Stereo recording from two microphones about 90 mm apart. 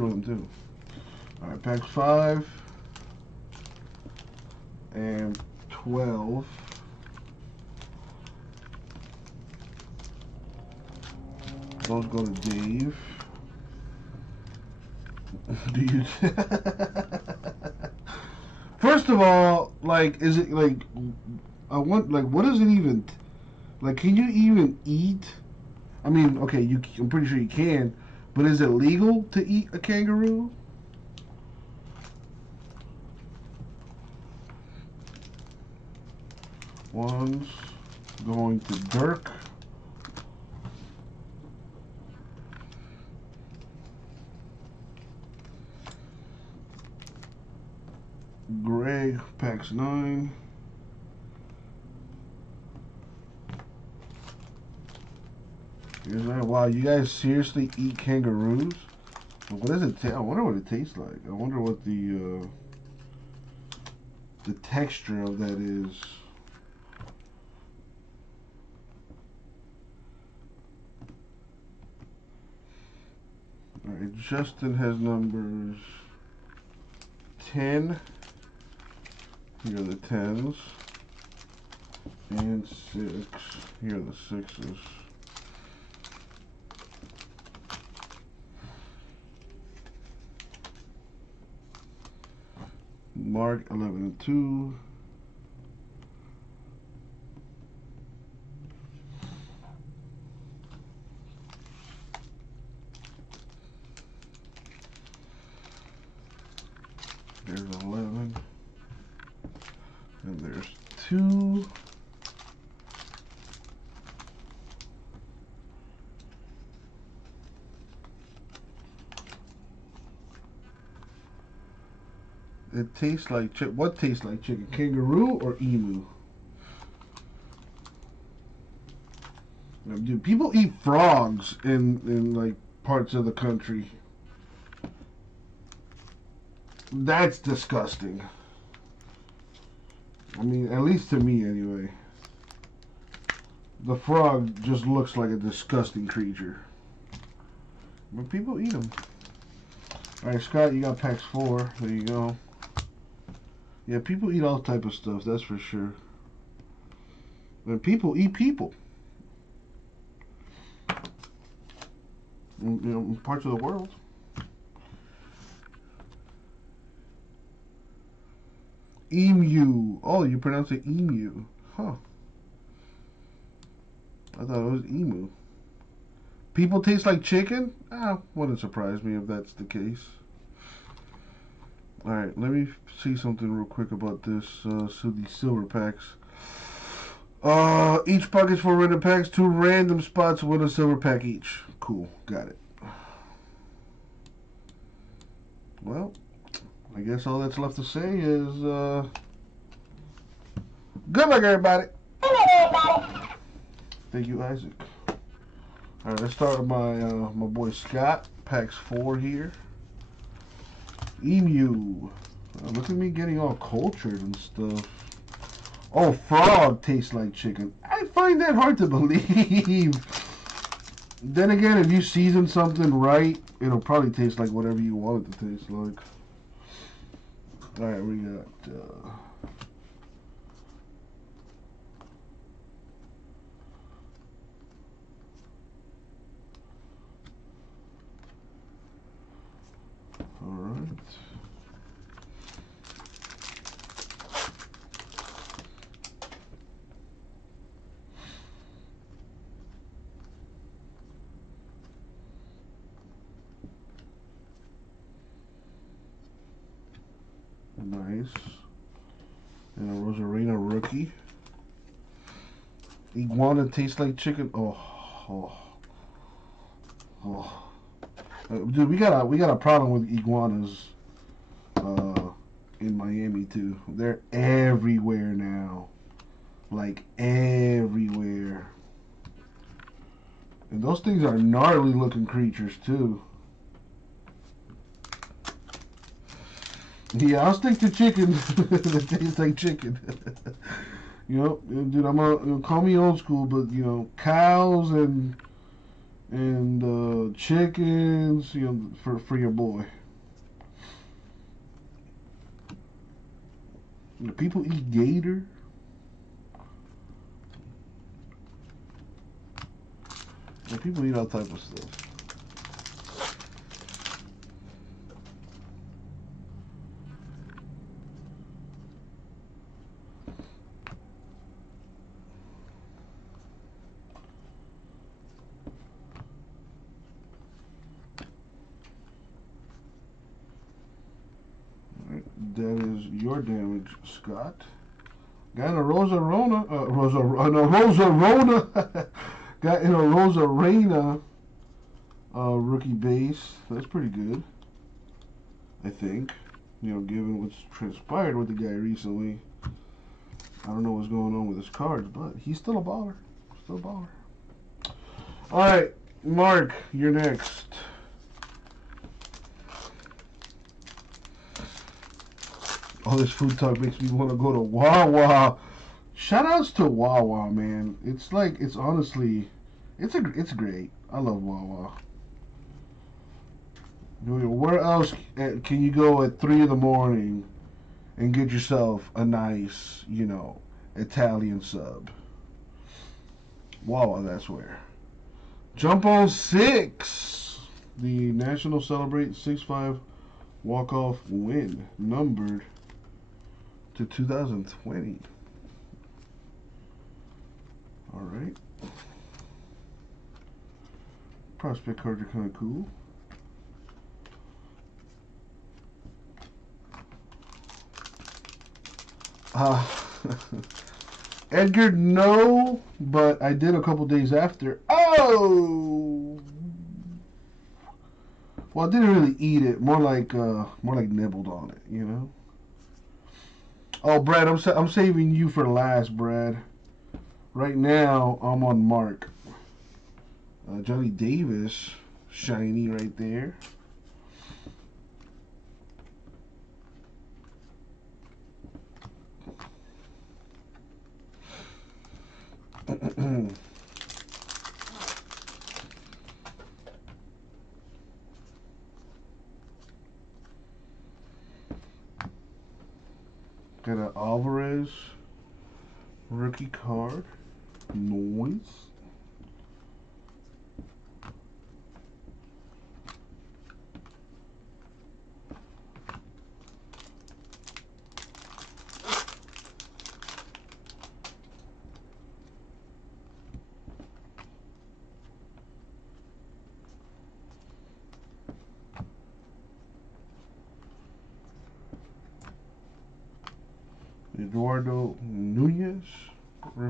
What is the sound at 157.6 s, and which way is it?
Speech, 10° right (ahead or behind).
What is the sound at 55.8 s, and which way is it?
Speech, centre (ahead or behind).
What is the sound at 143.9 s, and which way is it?
Speech, 15° right (ahead or behind).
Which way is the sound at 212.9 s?
15° right (ahead or behind).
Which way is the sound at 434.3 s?
10° right (ahead or behind).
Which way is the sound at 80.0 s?
15° right (ahead or behind).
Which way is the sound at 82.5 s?
10° right (ahead or behind).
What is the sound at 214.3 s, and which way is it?
Speech, 15° right (ahead or behind).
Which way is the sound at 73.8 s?
10° right (ahead or behind).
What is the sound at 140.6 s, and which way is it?
Speech, 15° right (ahead or behind).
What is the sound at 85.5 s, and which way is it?
Typing, 10° right (ahead or behind).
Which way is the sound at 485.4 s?
10° right (ahead or behind).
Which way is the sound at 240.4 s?
10° right (ahead or behind).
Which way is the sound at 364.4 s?
10° right (ahead or behind).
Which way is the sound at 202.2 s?
Centre (ahead or behind).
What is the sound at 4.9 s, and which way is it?
Speech, 10° right (ahead or behind).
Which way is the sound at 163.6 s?
5° left (ahead or behind).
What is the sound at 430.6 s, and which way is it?
Speech, 10° right (ahead or behind).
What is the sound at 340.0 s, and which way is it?
A man's voice, centre (ahead or behind).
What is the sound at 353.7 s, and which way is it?
Speech, 10° left (ahead or behind).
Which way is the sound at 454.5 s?
10° right (ahead or behind).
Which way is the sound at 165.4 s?
Centre (ahead or behind).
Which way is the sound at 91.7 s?
5° left (ahead or behind).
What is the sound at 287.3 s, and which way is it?
Speech, 10° right (ahead or behind).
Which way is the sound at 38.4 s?
5° right (ahead or behind).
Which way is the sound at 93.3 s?
15° right (ahead or behind).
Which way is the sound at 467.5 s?
Centre (ahead or behind).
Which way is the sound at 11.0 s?
Centre (ahead or behind).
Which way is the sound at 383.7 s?
10° right (ahead or behind).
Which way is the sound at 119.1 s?
5° right (ahead or behind).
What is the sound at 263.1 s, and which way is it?
Speech, 10° right (ahead or behind).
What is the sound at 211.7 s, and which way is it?
Speech, centre (ahead or behind).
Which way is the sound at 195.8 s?
15° right (ahead or behind).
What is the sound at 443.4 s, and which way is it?
Typing, centre (ahead or behind).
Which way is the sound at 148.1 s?
15° right (ahead or behind).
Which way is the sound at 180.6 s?
20° right (ahead or behind).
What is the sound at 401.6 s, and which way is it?
Speech, 10° right (ahead or behind).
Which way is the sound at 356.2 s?
15° right (ahead or behind).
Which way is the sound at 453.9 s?
5° right (ahead or behind).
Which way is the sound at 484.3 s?
10° right (ahead or behind).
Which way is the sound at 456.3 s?
10° right (ahead or behind).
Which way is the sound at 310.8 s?
5° right (ahead or behind).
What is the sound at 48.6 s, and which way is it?
Speech, 10° right (ahead or behind).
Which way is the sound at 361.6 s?
Centre (ahead or behind).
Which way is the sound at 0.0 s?
10° right (ahead or behind).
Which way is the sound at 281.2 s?
Centre (ahead or behind).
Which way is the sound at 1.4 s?
5° right (ahead or behind).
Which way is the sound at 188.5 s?
15° right (ahead or behind).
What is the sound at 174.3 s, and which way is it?
Speech, 15° right (ahead or behind).